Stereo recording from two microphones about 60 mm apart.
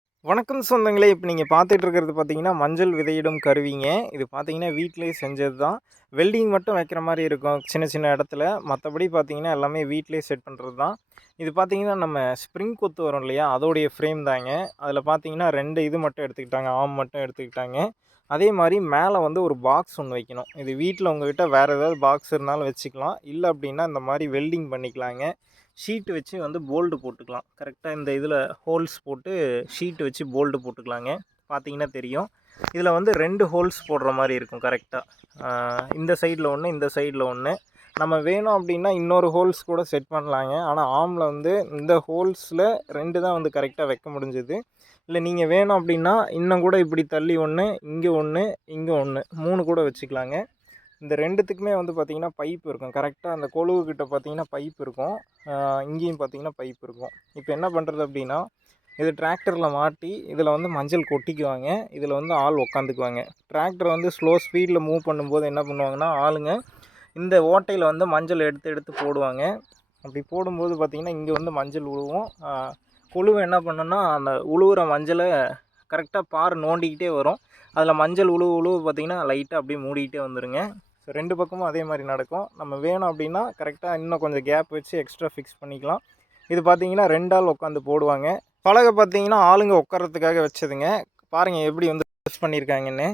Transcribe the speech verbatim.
வணக்கம் சொந்தங்களே! இப்போ நீங்க பார்த்துட்டு இருக்கிறது பார்த்தீங்கன்னா, மஞ்சள் விதையிடும் கருவிங்க. இது பார்த்தீங்கன்னா, வீட்லயே செஞ்சது தான். வெல்டிங் மட்டும் வைக்கிற மாரி இருக்கும், சின்ன சின்ன இடத்துல. மத்தபடி பார்த்தீங்கன்னா, எல்லாமே வீட்லயே செட் பண்ணுறது தான். இது பார்த்தீங்கன்னா, நம்ம ஸ்ப்ரிங் கொத்து வரும் இல்லையா? அதோடைய ஃப்ரேம் தாங்க. அதில பார்த்தீங்கன்னா, ரெண்டு இது மட்டும் எடுத்துக்கிட்டாங்க. ஆர்ம் மட்டும் எடுத்துக்கிட்டாங்க. அதே மாரி மேலே வந்து ஒரு பாக்ஸ் ஒன்று வைக்கணும். இது வீட்ல உங்ககிட்ட வேறு ஏதாவது பாக்ஸ் இருந்தாலும் வச்சுக்கலாம். இல்ல அப்டின்னா, இந்த மாரி வெல்டிங் பண்ணிக்கலாங்க. ஷீட் வச்சு வந்து போல்டு போட்டுக்கலாம். கரெக்ட்டா இந்த இதில ஹோல்ஸ் போட்டு ஷீட் வச்சு போல்டு போட்டுக்கலாங்க. பார்த்தீங்கன்னா தெரியும். இதில வந்து ரெண்டு ஹோல்ஸ் போடுற மாரி இருக்கும் கரெக்ட்டா. ஆ இந்த சைடில ஒன்று, இந்த சைடில ஒன்று. நம்ம வேணும் அப்டின்னா இன்னொரு ஹோல்ஸ் கூட செட் பண்ணலாங்க. ஆனா ஆர்ம்ல வந்து இந்த ஹோல்ஸில் ரெண்டு தான் வந்து கரெக்ட்டா வைக்க முடிஞ்சது. இல்ல நீங்க வேணும் அப்டின்னா இன்னும் கூட இப்படி தள்ளி ஒன்று, இங்க ஒன்று, இங்க ஒன்று மூணு கூட வச்சுக்கலாங்க. இந்த ரெண்டுத்துக்குமே வந்து பார்த்தீங்கன்னா, பைப் இருக்கும். கரெக்ட்டா அந்த கொழுவுக்கிட்ட பார்த்தீங்கன்னா பைப் இருக்கும். ஆ இங்கேயும் பார்த்தீங்கன்னா பைப் இருக்கும். இப்போ என்ன பண்ணுறது அப்டின்னா, இது டிராக்டரில் மாட்டி இதில் வந்து மஞ்சள் கொட்டிக்குவாங்க. இதில் வந்து ஆள் உட்காந்துக்குவாங்க. டிராக்டர் வந்து ஸ்லோ ஸ்பீடில் மூவ் பண்ணும்போது என்ன பண்ணுவாங்கன்னா, ஆளுங்க இந்த ஓட்டையில் வந்து மஞ்சள் எடுத்து எடுத்து போடுவாங்க. அப்படி போடும்போது பார்த்தீங்கன்னா, இங்கே வந்து மஞ்சள் உழுவும். கொழுவு என்ன பண்ணுன்னா, அந்த உழுவுற மஞ்சளை கரெக்டாக பார் நோண்டிக்கிட்டே வரும். அதில் மஞ்சள் உழுவு உழுவு பார்த்தீங்கன்னா, லைட்டாக அப்படியே மூடிக்கிட்டே வந்துருங்க. ஸோ ரெண்டு பக்கமும் அதே மாதிரி நடக்கும். நம்ம வேணும் அப்படின்னா கரெக்டாக இன்னும் கொஞ்சம் கேப் வச்சு எக்ஸ்ட்ரா ஃபிக்ஸ் பண்ணிக்கலாம். இது பார்த்தீங்கன்னா, ரெண்டு ஆள் உட்காந்து போடுவாங்க. பலகை பார்த்தீங்கன்னா, ஆளுங்க உட்காரத்துக்காக வச்சதுங்க. பாருங்கள் எப்படி வந்து ஃபிக்ஸ் பண்ணியிருக்காங்கன்னு.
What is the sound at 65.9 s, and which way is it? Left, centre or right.
Speech, centre.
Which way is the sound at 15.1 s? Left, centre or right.
Centre.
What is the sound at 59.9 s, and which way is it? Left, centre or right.
Speech, centre.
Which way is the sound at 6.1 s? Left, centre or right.
Left.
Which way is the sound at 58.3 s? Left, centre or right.
Centre.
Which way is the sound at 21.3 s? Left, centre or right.
Centre.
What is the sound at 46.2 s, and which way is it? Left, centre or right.
Speech, centre.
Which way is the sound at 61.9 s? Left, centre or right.
Centre.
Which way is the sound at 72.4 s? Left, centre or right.
Centre.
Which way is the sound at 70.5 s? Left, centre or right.
Left.